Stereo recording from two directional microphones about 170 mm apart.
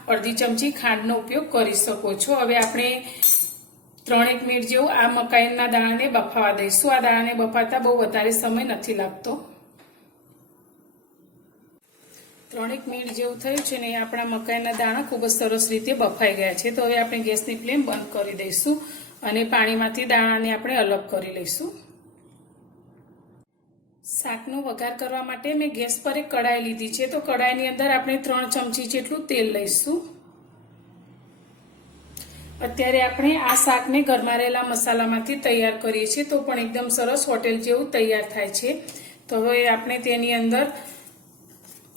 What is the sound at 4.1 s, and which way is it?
Speech, 60° left (ahead or behind).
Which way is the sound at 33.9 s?
45° left (ahead or behind).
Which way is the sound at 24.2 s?
60° left (ahead or behind).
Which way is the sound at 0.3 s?
60° left (ahead or behind).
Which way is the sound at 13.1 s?
60° left (ahead or behind).